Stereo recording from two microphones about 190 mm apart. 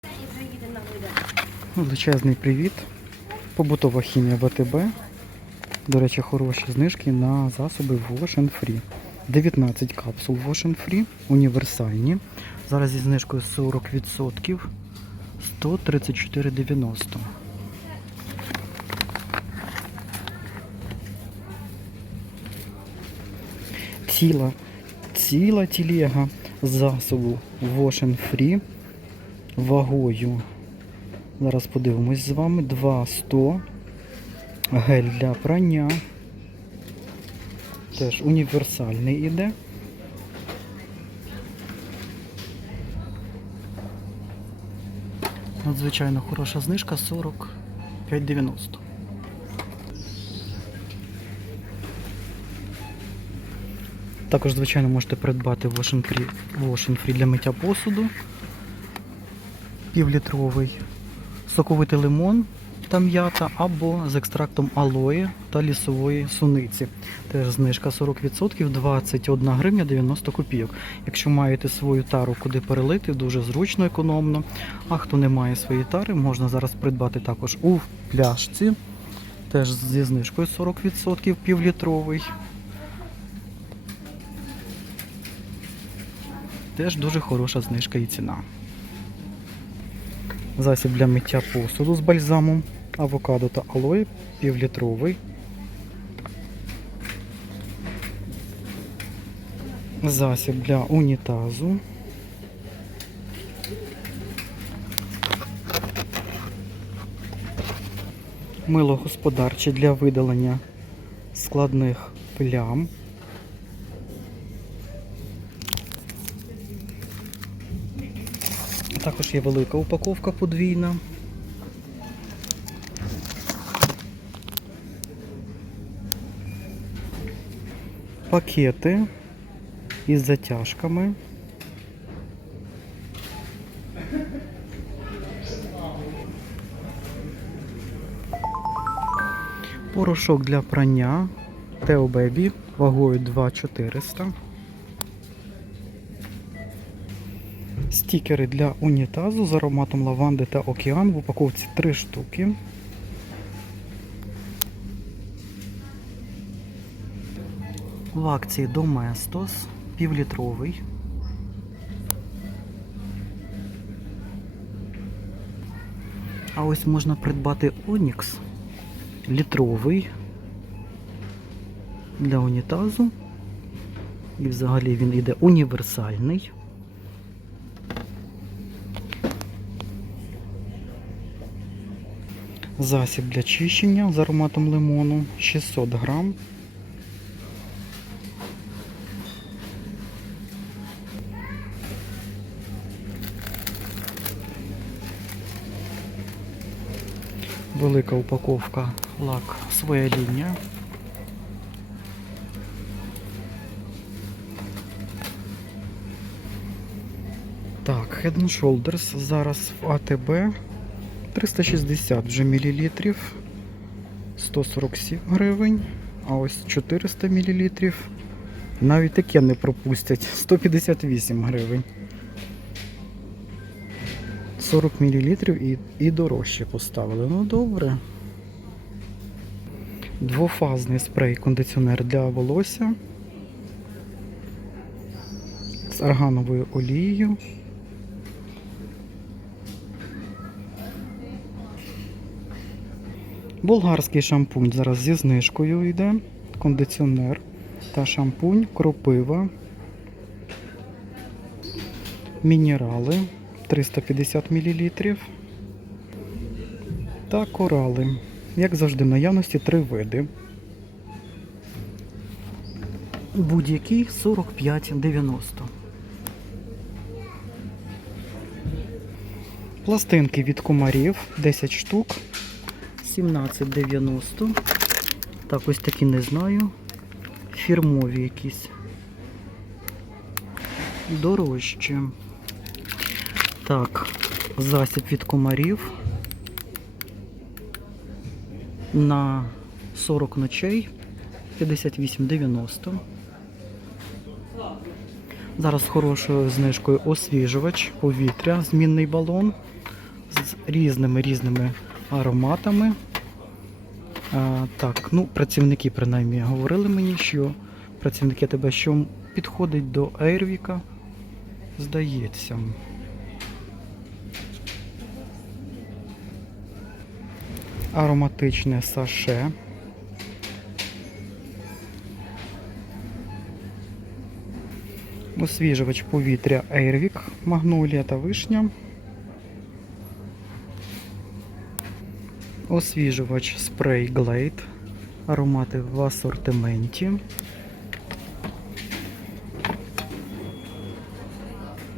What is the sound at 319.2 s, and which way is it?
Speech, 5° right (ahead or behind).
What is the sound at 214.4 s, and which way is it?
Speech, 10° right (ahead or behind).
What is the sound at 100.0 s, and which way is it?
Speech, 5° right (ahead or behind).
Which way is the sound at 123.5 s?
10° right (ahead or behind).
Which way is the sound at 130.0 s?
10° right (ahead or behind).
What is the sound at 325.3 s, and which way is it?
Speech, 5° right (ahead or behind).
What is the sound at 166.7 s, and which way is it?
Speech, 20° right (ahead or behind).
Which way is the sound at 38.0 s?
5° right (ahead or behind).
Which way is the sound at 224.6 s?
10° right (ahead or behind).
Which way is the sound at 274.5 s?
15° right (ahead or behind).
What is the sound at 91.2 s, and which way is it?
Speech, 10° right (ahead or behind).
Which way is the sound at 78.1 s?
20° right (ahead or behind).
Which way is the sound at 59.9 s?
20° right (ahead or behind).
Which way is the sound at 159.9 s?
15° right (ahead or behind).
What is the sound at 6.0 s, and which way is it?
Speech, 10° right (ahead or behind).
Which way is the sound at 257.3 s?
5° right (ahead or behind).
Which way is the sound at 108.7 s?
10° right (ahead or behind).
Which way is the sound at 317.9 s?
5° right (ahead or behind).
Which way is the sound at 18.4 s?
10° right (ahead or behind).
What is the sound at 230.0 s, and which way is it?
Speech, 5° right (ahead or behind).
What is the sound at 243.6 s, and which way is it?
Speech, 5° right (ahead or behind).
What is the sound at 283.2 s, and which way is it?
Crumpling, 5° right (ahead or behind).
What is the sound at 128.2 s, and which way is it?
Speech, 10° right (ahead or behind).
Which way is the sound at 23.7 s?
10° right (ahead or behind).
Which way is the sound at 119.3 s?
5° right (ahead or behind).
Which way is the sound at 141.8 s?
15° right (ahead or behind).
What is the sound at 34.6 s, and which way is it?
Speech, 10° right (ahead or behind).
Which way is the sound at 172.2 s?
10° right (ahead or behind).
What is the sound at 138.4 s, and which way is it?
Music, centre (ahead or behind).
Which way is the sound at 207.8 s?
Centre (ahead or behind).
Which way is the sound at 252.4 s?
5° right (ahead or behind).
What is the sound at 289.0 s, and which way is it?
Speech, 5° right (ahead or behind).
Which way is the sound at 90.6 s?
10° right (ahead or behind).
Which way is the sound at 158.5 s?
15° right (ahead or behind).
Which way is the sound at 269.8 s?
Centre (ahead or behind).